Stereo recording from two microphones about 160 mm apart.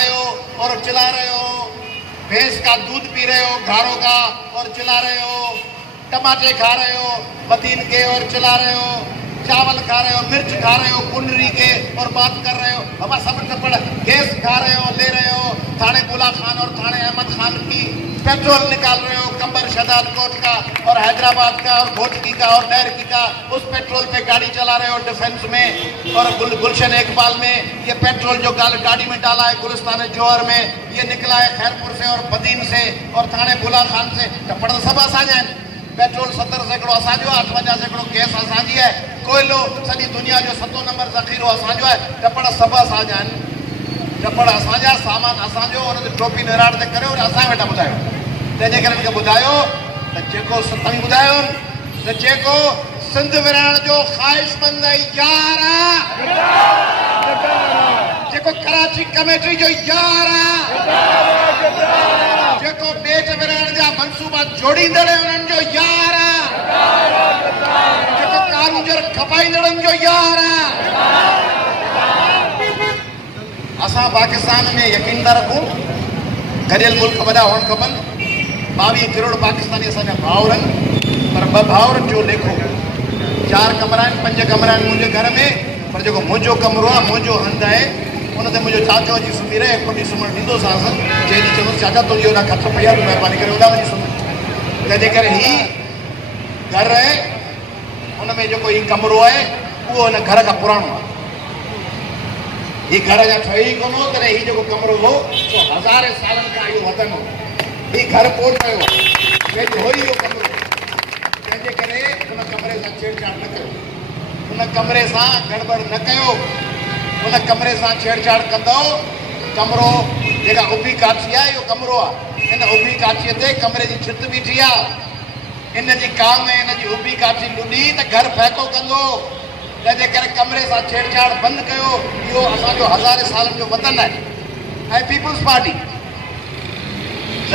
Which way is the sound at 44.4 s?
10° right (ahead or behind).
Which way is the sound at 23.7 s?
15° right (ahead or behind).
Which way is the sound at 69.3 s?
10° right (ahead or behind).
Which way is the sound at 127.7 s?
10° right (ahead or behind).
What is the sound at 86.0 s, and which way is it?
Speech, 10° right (ahead or behind).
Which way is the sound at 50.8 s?
15° right (ahead or behind).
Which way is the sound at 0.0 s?
10° right (ahead or behind).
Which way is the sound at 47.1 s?
15° right (ahead or behind).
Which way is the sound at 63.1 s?
10° right (ahead or behind).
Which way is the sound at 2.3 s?
15° right (ahead or behind).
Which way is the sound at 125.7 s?
10° right (ahead or behind).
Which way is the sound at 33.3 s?
15° right (ahead or behind).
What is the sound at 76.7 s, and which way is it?
Speech, 15° right (ahead or behind).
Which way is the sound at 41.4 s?
15° right (ahead or behind).